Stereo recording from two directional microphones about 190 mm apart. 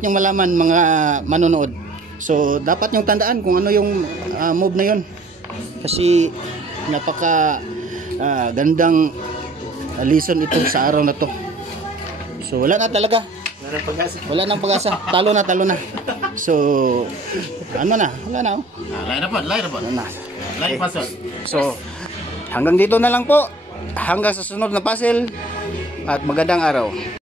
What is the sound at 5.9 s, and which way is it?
A man's voice, 35° right (ahead or behind).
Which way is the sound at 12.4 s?
45° right (ahead or behind).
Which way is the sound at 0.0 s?
45° right (ahead or behind).